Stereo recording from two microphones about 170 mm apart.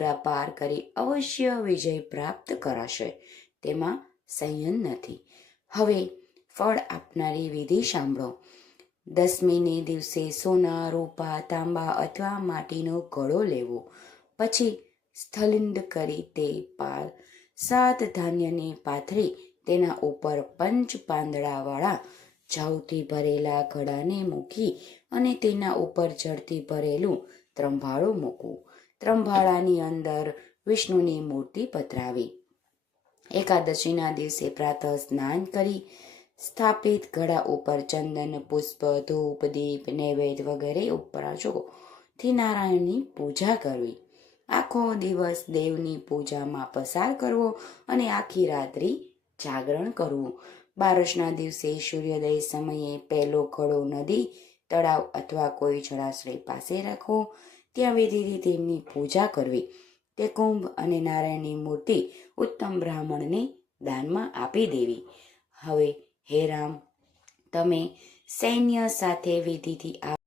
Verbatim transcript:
પાર કરી અવશ્ય વિજય પ્રાપ્ત કરાશે, તેમાં સંયમ નથી. હવે ફળ આપનારી વિધિ સાંભળો. દસમીને દિવસે સોના, રૂપા, તાંબા અથવા માટીનો ઘડો લેવો. પછી સ્થલિંદ કરી તે પાર સાત ધાન્યને પાથરી તેના ઉપર પંચ પાંદડાવાળા જાવથી ભરેલા ઘડાને મૂકી અને તેના ઉપર જળથી ભરેલું ત્રંભાળું મૂકવું. ત્રંભાળાની અંદર વિષ્ણુની મૂર્તિ પધરાવી. એકાદશીના દિવસે પ્રાતઃ સ્નાન કરી સ્થાપિત ઘડા ઉપર ચંદન, પુષ્પ, ધૂપ, દીપ, નૈવેદ્ય વગેરે ઉપરાજોથી નારાયણની પૂજા કરવી. આખો દિવસ દેવની પૂજામાં પસાર કરવો અને આખી રાત્રિ જાગરણ કરવું. બારસના દિવસે સૂર્યોદય સમયે પહેલો ઘડો નદી, તળાવ અથવા કોઈ જળાશય પાસે રાખવો. ત્યાં વિધિથી તેમની પૂજા કરવી. તે કુંભ અને નારાયણની મૂર્તિ ઉત્તમ બ્રાહ્મણને દાનમાં આપી દેવી. હવે હે રામ, તમે સૈન્ય સાથે વિધિથી આ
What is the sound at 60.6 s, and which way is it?
Speech, 20° left (ahead or behind).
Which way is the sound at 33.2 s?
25° left (ahead or behind).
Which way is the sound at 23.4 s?
25° left (ahead or behind).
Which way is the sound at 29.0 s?
20° left (ahead or behind).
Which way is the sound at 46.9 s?
20° left (ahead or behind).